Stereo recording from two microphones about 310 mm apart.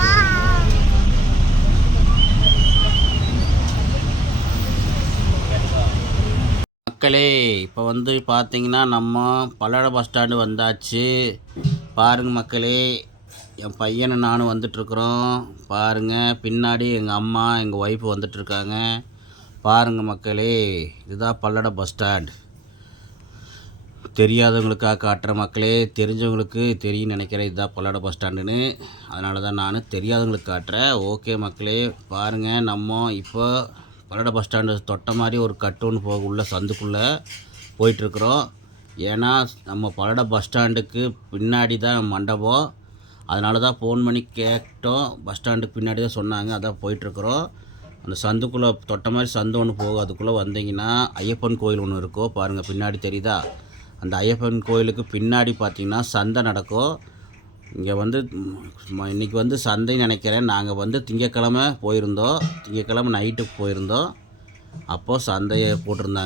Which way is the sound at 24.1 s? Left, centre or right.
Centre.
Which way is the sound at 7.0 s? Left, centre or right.
Centre.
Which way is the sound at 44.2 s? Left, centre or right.
Centre.